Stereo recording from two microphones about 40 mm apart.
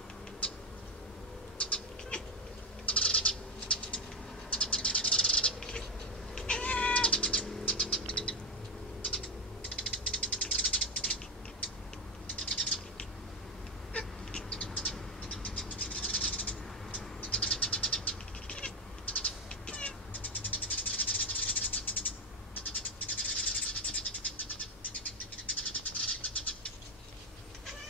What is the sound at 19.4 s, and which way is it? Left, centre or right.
Cat, left.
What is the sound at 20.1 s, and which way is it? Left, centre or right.
Cat, left.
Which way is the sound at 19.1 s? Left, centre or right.
Left.